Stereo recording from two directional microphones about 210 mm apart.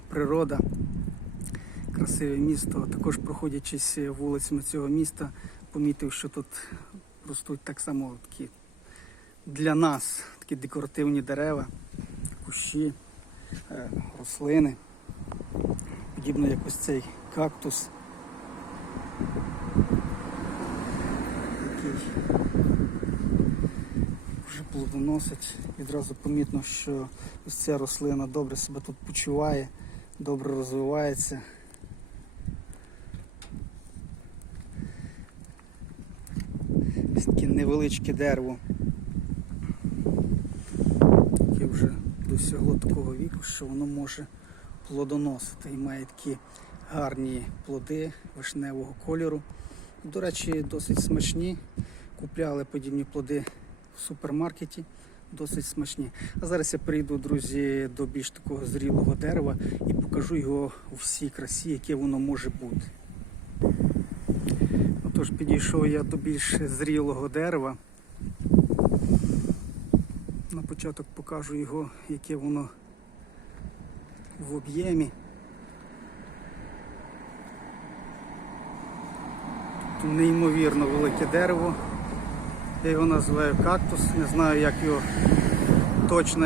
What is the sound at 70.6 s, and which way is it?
Speech, centre (ahead or behind).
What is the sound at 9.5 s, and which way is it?
Speech, centre (ahead or behind).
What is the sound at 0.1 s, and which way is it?
Speech, 5° left (ahead or behind).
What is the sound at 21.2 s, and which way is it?
Vehicle, 45° left (ahead or behind).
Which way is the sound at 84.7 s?
40° right (ahead or behind).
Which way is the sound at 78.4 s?
35° right (ahead or behind).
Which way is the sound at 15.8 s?
10° left (ahead or behind).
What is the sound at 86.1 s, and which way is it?
Speech, centre (ahead or behind).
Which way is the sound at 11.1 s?
10° left (ahead or behind).